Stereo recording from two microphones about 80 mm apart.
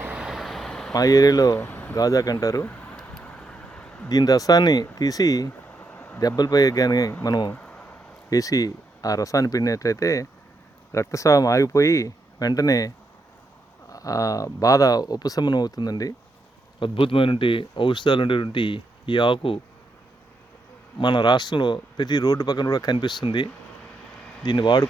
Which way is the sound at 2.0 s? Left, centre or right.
Left.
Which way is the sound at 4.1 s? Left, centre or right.
Left.